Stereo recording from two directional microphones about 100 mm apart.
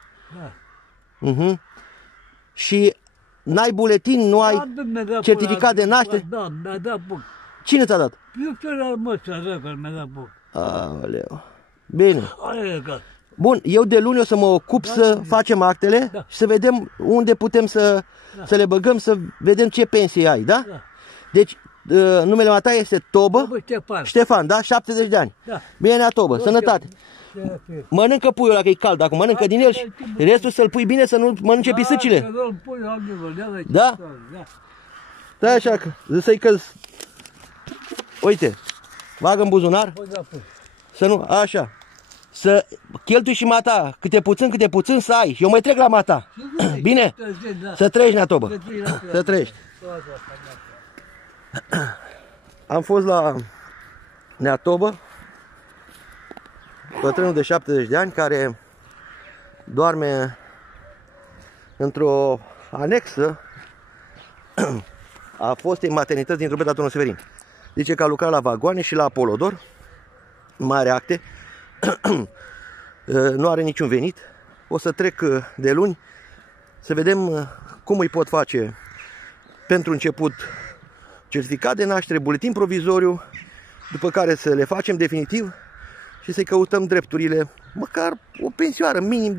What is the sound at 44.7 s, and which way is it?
Speech, 90° left.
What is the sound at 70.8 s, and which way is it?
Speech, 10° left (ahead or behind).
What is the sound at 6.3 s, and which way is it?
Speech, 20° left (ahead or behind).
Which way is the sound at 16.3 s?
45° left (ahead or behind).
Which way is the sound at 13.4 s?
55° left (ahead or behind).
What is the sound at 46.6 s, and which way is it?
Speech, 75° left (ahead or behind).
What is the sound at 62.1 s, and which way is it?
Speech, 15° left (ahead or behind).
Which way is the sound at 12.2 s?
20° left (ahead or behind).